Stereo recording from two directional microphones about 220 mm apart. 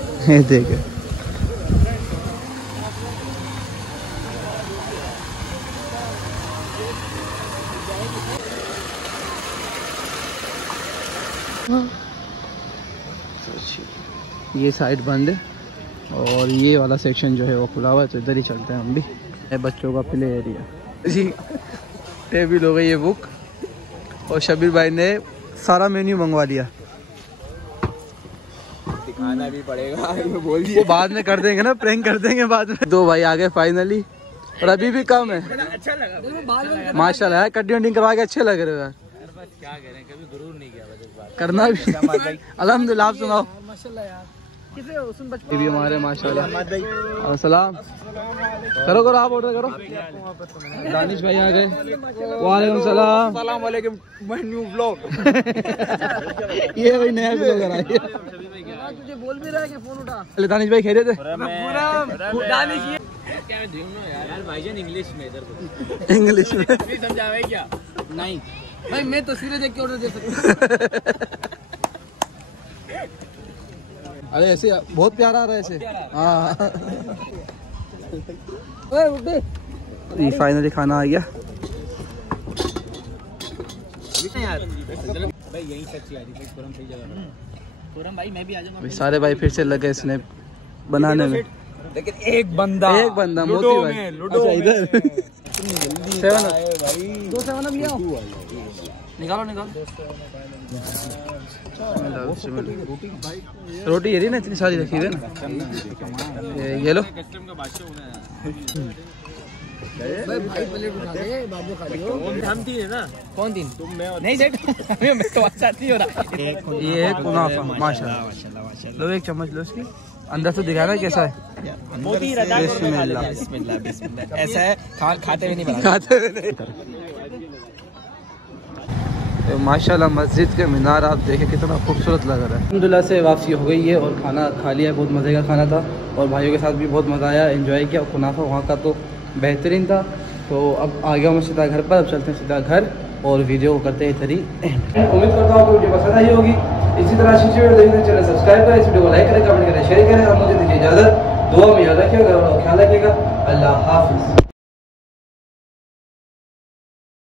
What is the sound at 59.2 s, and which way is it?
A man's voice, 5° right (ahead or behind).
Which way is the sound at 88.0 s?
40° right (ahead or behind).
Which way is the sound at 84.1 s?
Centre (ahead or behind).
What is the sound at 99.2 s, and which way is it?
A man's voice, 5° right (ahead or behind).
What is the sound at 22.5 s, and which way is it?
Speech, 5° left (ahead or behind).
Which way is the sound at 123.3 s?
30° right (ahead or behind).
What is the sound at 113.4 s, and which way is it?
Speech, 40° right (ahead or behind).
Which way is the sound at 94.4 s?
35° right (ahead or behind).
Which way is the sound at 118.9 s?
10° right (ahead or behind).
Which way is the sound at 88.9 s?
5° left (ahead or behind).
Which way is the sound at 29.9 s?
15° left (ahead or behind).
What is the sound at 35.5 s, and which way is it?
Speech, 40° right (ahead or behind).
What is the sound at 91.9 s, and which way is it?
Speech, 45° left (ahead or behind).